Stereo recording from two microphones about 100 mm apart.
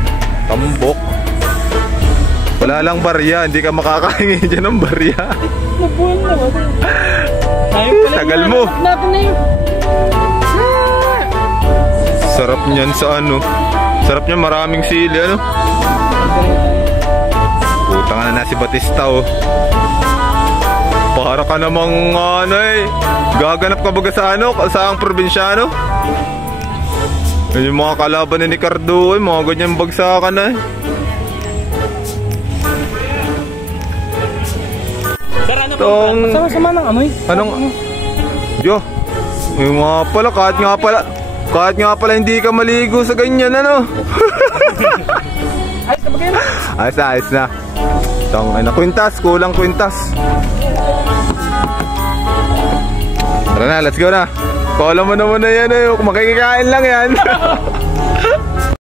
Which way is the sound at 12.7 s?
25° left (ahead or behind).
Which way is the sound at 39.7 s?
20° left (ahead or behind).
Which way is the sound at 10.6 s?
35° right (ahead or behind).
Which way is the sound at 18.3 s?
25° left (ahead or behind).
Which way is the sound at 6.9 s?
30° left (ahead or behind).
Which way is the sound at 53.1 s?
10° left (ahead or behind).